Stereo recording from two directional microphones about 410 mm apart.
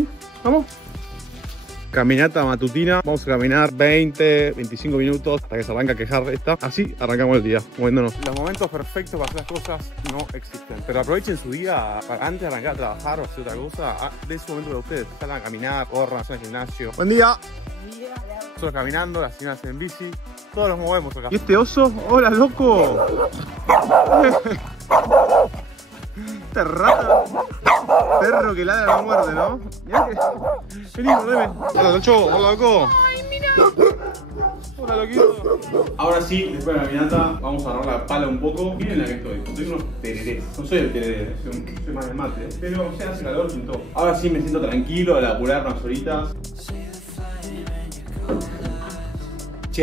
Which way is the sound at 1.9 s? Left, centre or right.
Centre.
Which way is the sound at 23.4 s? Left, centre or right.
Centre.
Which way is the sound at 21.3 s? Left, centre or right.
Centre.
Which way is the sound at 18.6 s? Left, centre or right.
Centre.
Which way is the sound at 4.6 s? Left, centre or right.
Centre.